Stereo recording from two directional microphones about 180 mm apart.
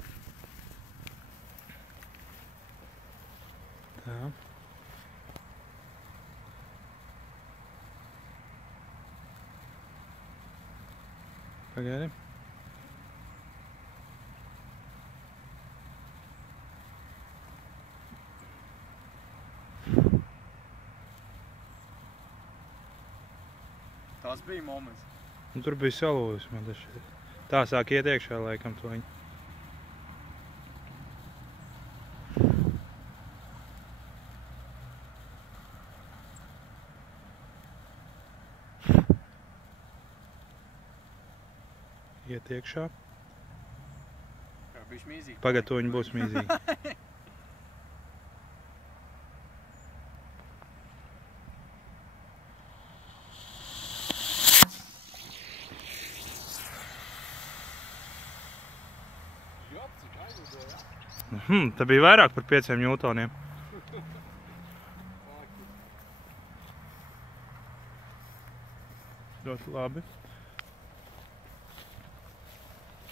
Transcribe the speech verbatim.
Да. Погнали. Tas bija moments. Nu, tur bija salūzis man tas šeit. Tā sāk iet iekšā laikam to viņa. Iet iekšā. Bišķi mīzīgi. Pagad, to viņa būs mīzīgi. Hmm, tā bija vairāk par pieciem ņūtoniem. Ļoti labi.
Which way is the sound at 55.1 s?
35° right (ahead or behind).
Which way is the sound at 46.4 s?
15° right (ahead or behind).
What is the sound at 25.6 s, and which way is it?
Speech, centre (ahead or behind).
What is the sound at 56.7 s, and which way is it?
Vehicle, centre (ahead or behind).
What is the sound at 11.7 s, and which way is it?
Speech, centre (ahead or behind).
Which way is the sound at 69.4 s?
Centre (ahead or behind).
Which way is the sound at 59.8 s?
25° left (ahead or behind).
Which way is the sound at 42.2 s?
Centre (ahead or behind).